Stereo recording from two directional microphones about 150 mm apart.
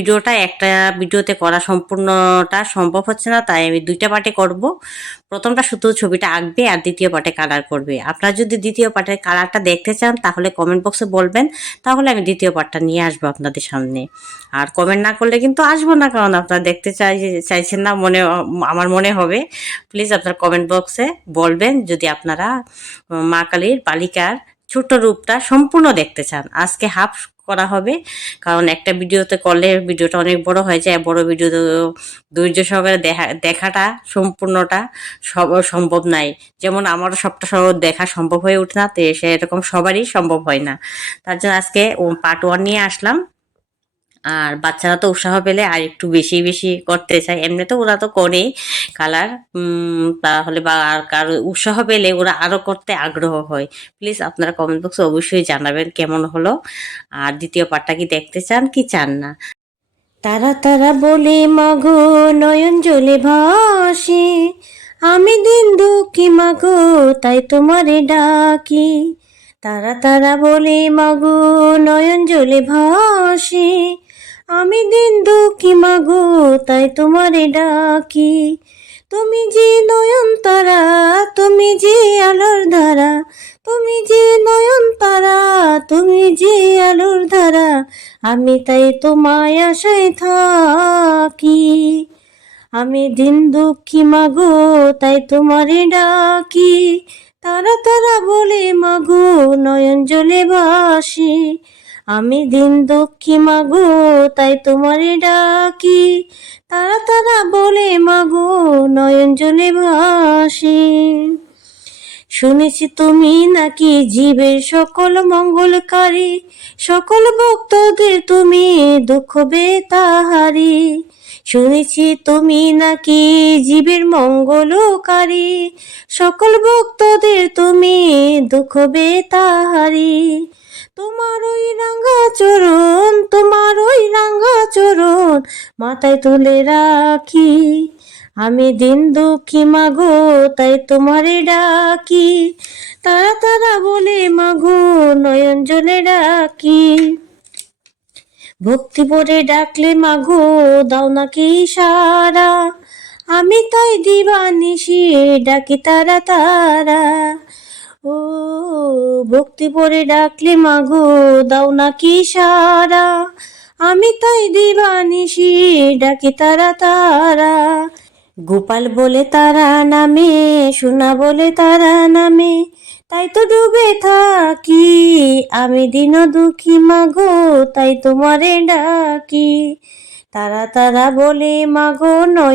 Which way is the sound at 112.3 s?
40° right (ahead or behind).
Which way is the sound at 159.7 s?
30° right (ahead or behind).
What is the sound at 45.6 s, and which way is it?
Speech, 5° right (ahead or behind).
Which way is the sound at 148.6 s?
50° right (ahead or behind).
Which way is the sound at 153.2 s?
30° right (ahead or behind).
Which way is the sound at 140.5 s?
35° right (ahead or behind).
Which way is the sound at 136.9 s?
30° right (ahead or behind).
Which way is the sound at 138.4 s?
30° right (ahead or behind).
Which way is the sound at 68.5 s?
25° right (ahead or behind).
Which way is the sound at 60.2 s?
40° right (ahead or behind).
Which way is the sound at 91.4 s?
30° right (ahead or behind).